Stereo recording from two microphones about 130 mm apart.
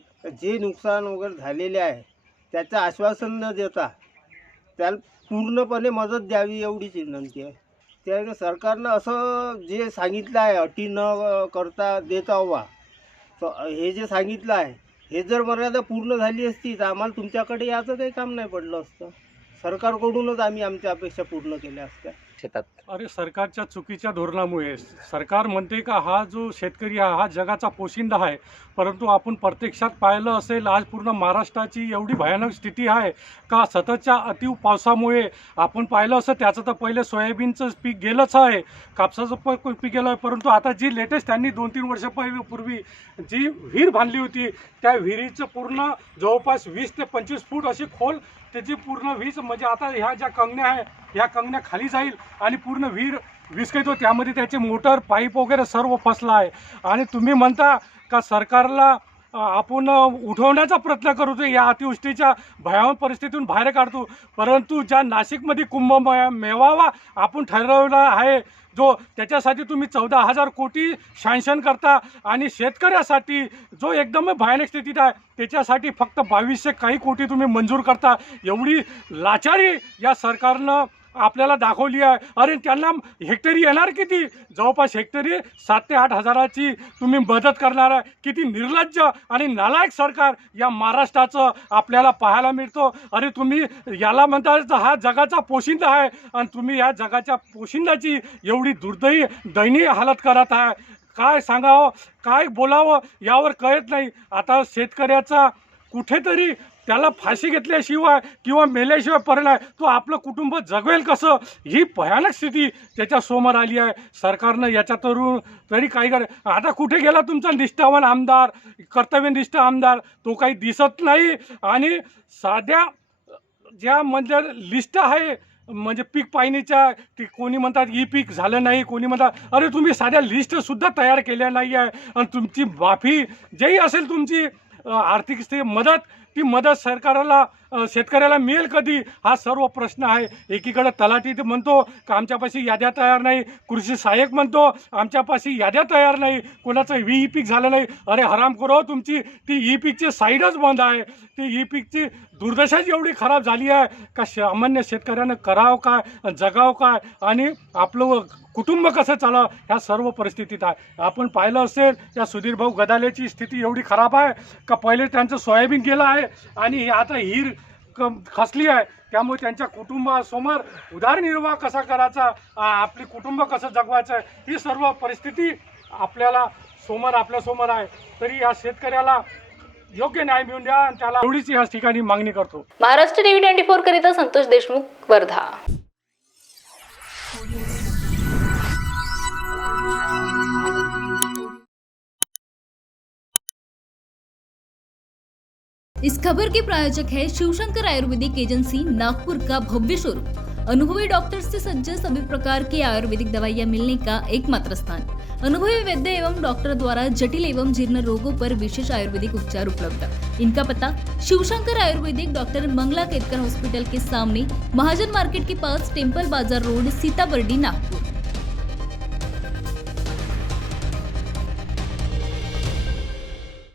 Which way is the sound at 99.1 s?
60° right (ahead or behind).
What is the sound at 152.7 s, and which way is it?
Speech, 55° right (ahead or behind).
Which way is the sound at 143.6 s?
15° right (ahead or behind).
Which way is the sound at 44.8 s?
35° left (ahead or behind).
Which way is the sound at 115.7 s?
55° right (ahead or behind).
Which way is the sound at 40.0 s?
Centre (ahead or behind).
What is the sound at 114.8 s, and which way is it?
Speech, 10° right (ahead or behind).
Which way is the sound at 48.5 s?
50° left (ahead or behind).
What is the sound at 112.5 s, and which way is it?
Speech, 45° right (ahead or behind).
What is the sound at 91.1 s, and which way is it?
Speech, 50° right (ahead or behind).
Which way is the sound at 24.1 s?
5° right (ahead or behind).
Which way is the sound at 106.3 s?
60° right (ahead or behind).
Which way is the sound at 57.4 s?
40° right (ahead or behind).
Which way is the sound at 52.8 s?
15° left (ahead or behind).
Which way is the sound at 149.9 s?
15° right (ahead or behind).